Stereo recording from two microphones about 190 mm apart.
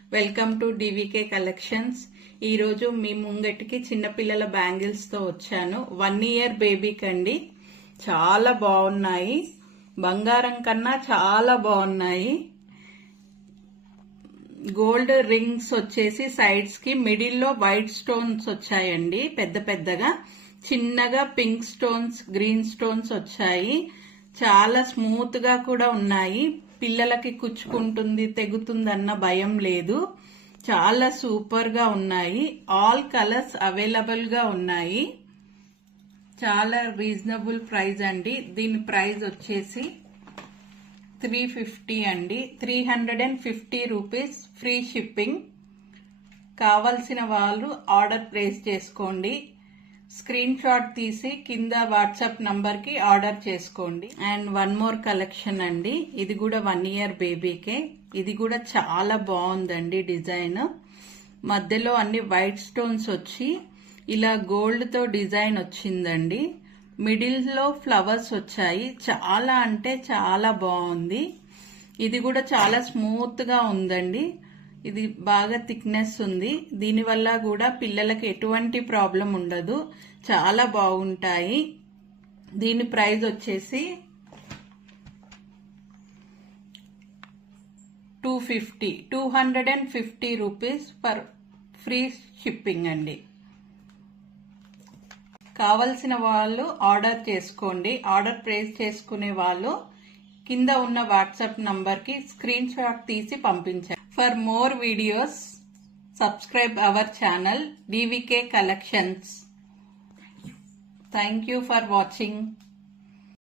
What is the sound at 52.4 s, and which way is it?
Speech, 55° right (ahead or behind).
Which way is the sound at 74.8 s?
60° right (ahead or behind).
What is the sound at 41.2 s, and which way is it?
Speech, 65° right (ahead or behind).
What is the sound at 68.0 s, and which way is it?
A woman's voice, 60° right (ahead or behind).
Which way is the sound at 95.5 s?
55° right (ahead or behind).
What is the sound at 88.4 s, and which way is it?
A woman's voice, 60° right (ahead or behind).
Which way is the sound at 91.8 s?
60° right (ahead or behind).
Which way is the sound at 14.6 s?
65° right (ahead or behind).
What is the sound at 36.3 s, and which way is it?
Speech, 65° right (ahead or behind).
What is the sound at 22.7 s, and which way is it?
Speech, 65° right (ahead or behind).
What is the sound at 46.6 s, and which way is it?
A woman's voice, 55° right (ahead or behind).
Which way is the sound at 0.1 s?
65° right (ahead or behind).